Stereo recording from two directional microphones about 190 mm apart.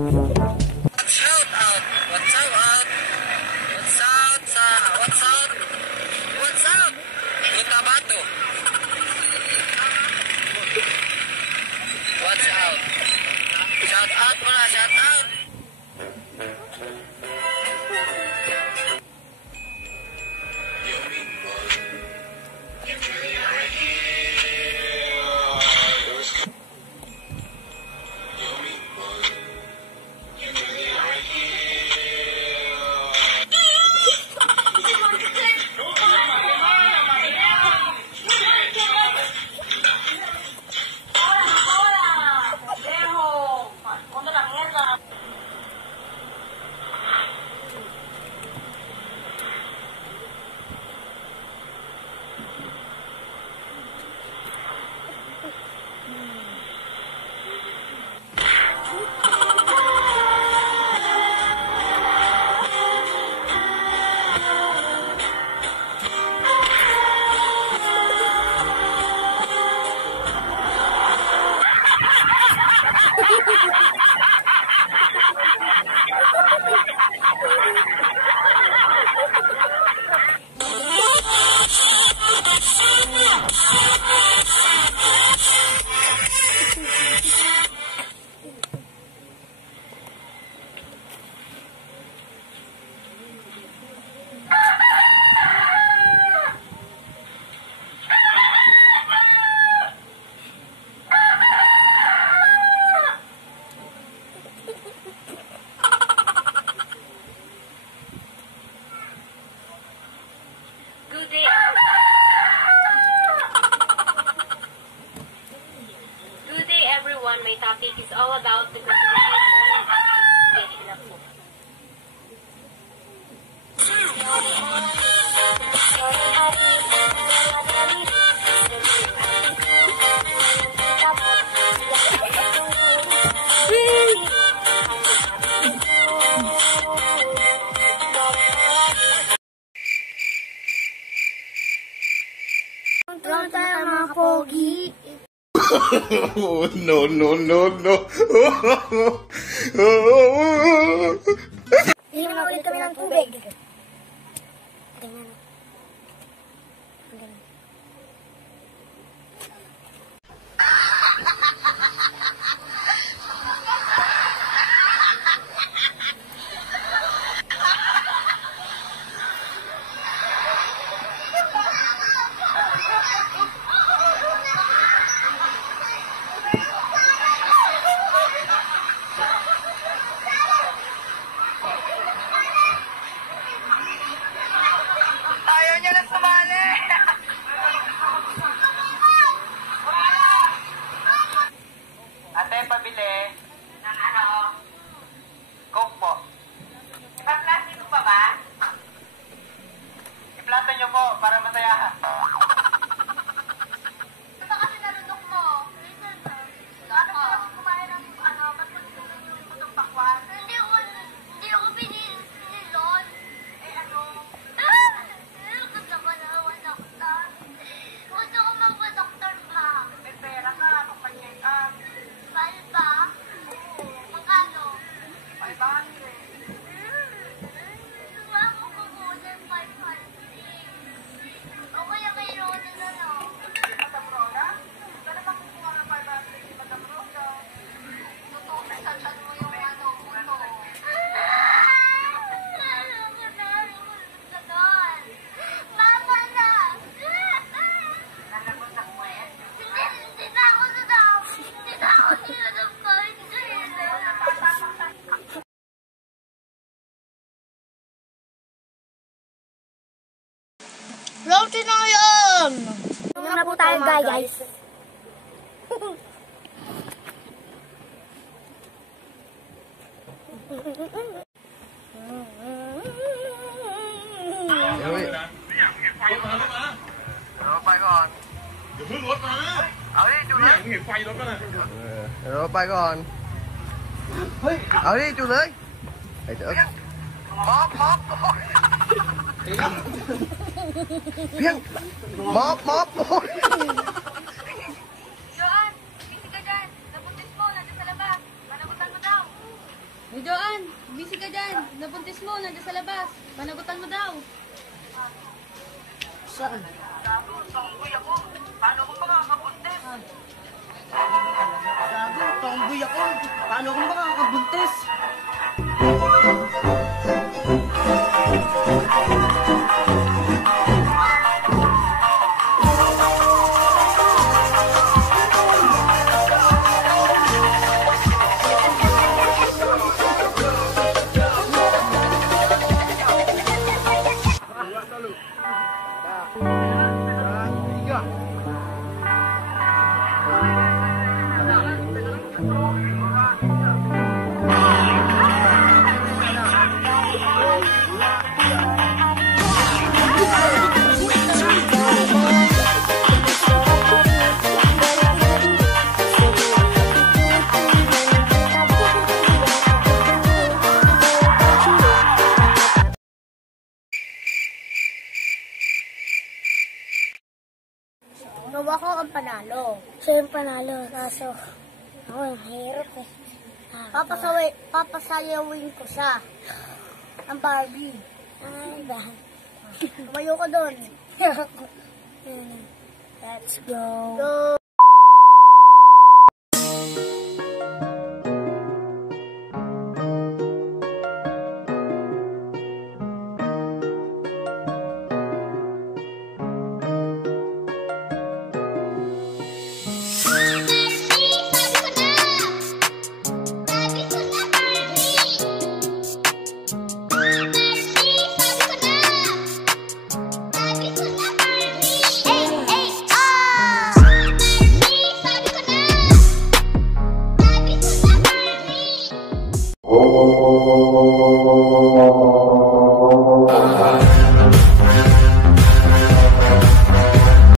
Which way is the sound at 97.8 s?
30° right (ahead or behind).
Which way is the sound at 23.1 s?
50° right (ahead or behind).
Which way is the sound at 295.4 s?
40° right (ahead or behind).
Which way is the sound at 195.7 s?
45° right (ahead or behind).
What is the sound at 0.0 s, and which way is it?
Music, centre (ahead or behind).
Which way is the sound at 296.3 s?
40° right (ahead or behind).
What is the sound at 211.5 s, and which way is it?
Music, 55° right (ahead or behind).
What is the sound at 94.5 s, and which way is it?
Chicken, 25° right (ahead or behind).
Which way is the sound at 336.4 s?
Centre (ahead or behind).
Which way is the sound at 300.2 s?
Centre (ahead or behind).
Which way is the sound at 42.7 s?
30° right (ahead or behind).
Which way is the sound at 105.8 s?
25° right (ahead or behind).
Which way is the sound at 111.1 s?
25° right (ahead or behind).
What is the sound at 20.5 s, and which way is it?
Music, 50° right (ahead or behind).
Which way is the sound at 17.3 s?
50° right (ahead or behind).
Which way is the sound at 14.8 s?
50° right (ahead or behind).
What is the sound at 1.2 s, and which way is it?
Vehicle, 55° right (ahead or behind).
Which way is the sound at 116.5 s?
25° right (ahead or behind).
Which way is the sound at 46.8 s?
30° right (ahead or behind).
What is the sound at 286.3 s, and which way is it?
Speech, centre (ahead or behind).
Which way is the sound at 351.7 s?
Centre (ahead or behind).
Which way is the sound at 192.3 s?
45° right (ahead or behind).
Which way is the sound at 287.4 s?
40° right (ahead or behind).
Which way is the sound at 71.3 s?
30° right (ahead or behind).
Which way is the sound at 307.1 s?
40° right (ahead or behind).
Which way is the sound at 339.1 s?
40° right (ahead or behind).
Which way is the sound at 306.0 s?
Centre (ahead or behind).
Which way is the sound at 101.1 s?
25° right (ahead or behind).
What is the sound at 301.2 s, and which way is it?
Speech, centre (ahead or behind).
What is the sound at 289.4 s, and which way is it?
Speech, centre (ahead or behind).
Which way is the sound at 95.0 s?
25° right (ahead or behind).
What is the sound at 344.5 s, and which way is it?
Music, 40° right (ahead or behind).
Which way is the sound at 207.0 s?
40° right (ahead or behind).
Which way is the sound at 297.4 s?
40° right (ahead or behind).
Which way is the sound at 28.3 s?
30° right (ahead or behind).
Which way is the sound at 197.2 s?
45° right (ahead or behind).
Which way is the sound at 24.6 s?
45° right (ahead or behind).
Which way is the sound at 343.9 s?
Centre (ahead or behind).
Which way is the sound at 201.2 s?
45° right (ahead or behind).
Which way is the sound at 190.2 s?
45° right (ahead or behind).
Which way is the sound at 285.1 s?
Centre (ahead or behind).